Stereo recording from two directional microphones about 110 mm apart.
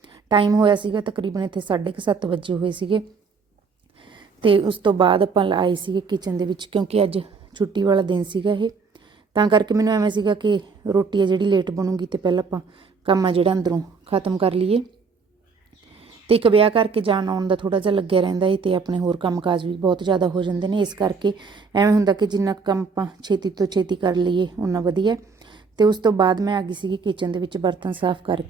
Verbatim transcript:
Time ਹੋਇਆ ਸੀਗਾ ਤਕਰੀਬਨ ਇੱਥੇ ਸਾਢੇ ਕੁ ਸੱਤ ਵਜੇ ਹੋਏ ਸੀਗੇ। ਅਤੇ ਉਸ ਤੋਂ ਬਾਅਦ ਆਪਾਂ ਆਏ ਸੀਗੇ ਕਿਚਨ ਦੇ ਵਿੱਚ, ਕਿਉਂਕਿ ਅੱਜ ਛੁੱਟੀ ਵਾਲਾ ਦਿਨ ਸੀਗਾ ਇਹ, ਤਾਂ ਕਰਕੇ ਮੈਨੂੰ ਐਵੇਂ ਸੀਗਾ ਕਿ ਰੋਟੀ ਆ ਜਿਹੜੀ ਲੇਟ ਬਣੂਗੀ ਅਤੇ ਪਹਿਲਾਂ ਆਪਾਂ ਕੰਮ ਆ ਜਿਹੜਾ ਅੰਦਰੋਂ ਖ਼ਤਮ ਕਰ ਲਈਏ। ਅਤੇ ਇੱਕ ਵਿਆਹ ਕਰਕੇ ਜਾਣ ਆਉਣ ਦਾ ਥੋੜ੍ਹਾ ਜਿਹਾ ਲੱਗਿਆ ਰਹਿੰਦਾ ਹੈ ਅਤੇ ਆਪਣੇ ਹੋਰ ਕੰਮ ਕਾਜ ਵੀ ਬਹੁਤ ਜ਼ਿਆਦਾ ਹੋ ਜਾਂਦੇ ਨੇ, ਇਸ ਕਰਕੇ ਐਵੇਂ ਹੁੰਦਾ ਕਿ ਜਿੰਨਾ ਕੰਮ ਆਪਾਂ ਛੇਤੀ ਤੋਂ ਛੇਤੀ ਕਰ ਲਈਏ ਉਨਾ ਵਧੀਆ। ਅਤੇ ਉਸ ਤੋਂ ਬਾਅਦ ਮੈਂ ਆ ਗਈ ਸੀਗੀ ਕਿਚਨ ਦੇ ਵਿੱਚ ਬਰਤਨ ਸਾਫ਼ ਕਰਕੇ,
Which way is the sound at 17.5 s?
50° right (ahead or behind).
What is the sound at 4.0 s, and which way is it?
A woman's voice, 50° right (ahead or behind).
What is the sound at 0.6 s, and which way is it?
A woman's voice, 45° right (ahead or behind).